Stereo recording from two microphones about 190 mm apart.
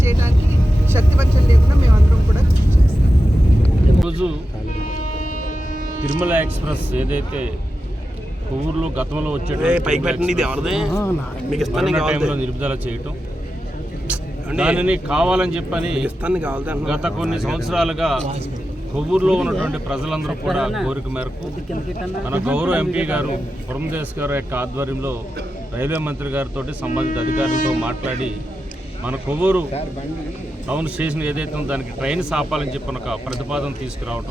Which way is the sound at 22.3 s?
5° right (ahead or behind).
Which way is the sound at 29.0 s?
10° right (ahead or behind).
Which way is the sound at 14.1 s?
5° right (ahead or behind).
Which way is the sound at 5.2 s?
45° left (ahead or behind).